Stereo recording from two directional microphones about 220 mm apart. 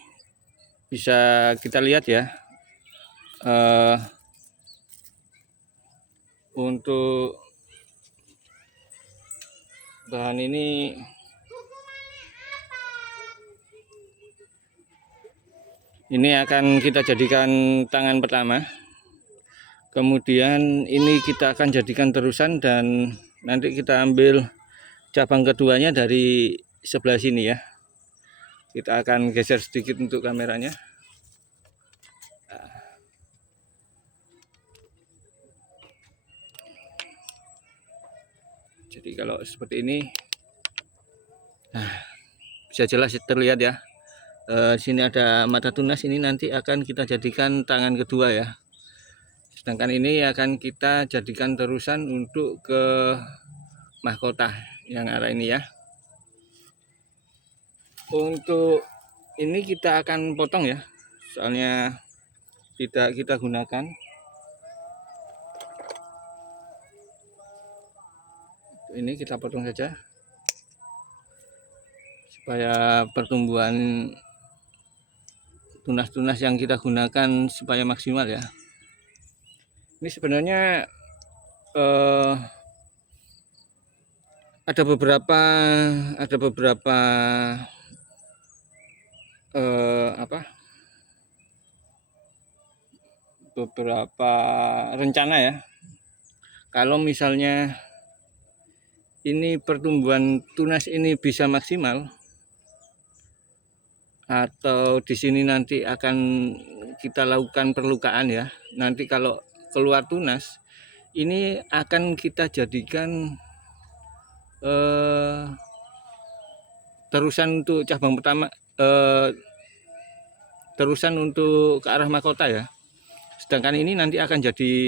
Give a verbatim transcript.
bisa kita lihat ya, uh, untuk bahan ini ini akan kita jadikan tangan pertama, kemudian ini kita akan jadikan terusan, dan nanti kita ambil cabang keduanya dari sebelah sini ya. Kita akan geser sedikit untuk kameranya. Jadi kalau seperti ini, nah, bisa jelas terlihat ya. E, sini ada mata tunas, ini nanti akan kita jadikan tangan kedua ya. Sedangkan ini akan kita jadikan terusan untuk ke mahkota yang arah ini ya. Untuk ini kita akan potong ya, soalnya tidak kita gunakan. Ini kita potong saja supaya pertumbuhan tunas-tunas yang kita gunakan supaya maksimal ya. Ini sebenarnya eh, ada beberapa ada beberapa eh, apa beberapa rencana ya. Kalau misalnya ini pertumbuhan tunas ini bisa maksimal, atau di sini nanti akan kita lakukan perlukaan ya. Nanti kalau keluar tunas, ini akan kita jadikan eh, terusan untuk cabang pertama, eh, terusan untuk ke arah mahkota ya. Sedangkan ini nanti akan jadi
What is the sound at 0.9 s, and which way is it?
Speech, 40° right (ahead or behind).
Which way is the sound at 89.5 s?
40° right (ahead or behind).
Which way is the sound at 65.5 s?
35° right (ahead or behind).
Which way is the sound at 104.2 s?
45° right (ahead or behind).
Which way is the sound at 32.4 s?
45° right (ahead or behind).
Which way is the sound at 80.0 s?
35° right (ahead or behind).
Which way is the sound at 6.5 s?
35° right (ahead or behind).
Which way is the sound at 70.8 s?
50° left (ahead or behind).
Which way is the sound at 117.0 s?
45° right (ahead or behind).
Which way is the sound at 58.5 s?
35° right (ahead or behind).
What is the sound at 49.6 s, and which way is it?
Speech, 45° right (ahead or behind).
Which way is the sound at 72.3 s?
45° right (ahead or behind).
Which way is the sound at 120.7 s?
40° right (ahead or behind).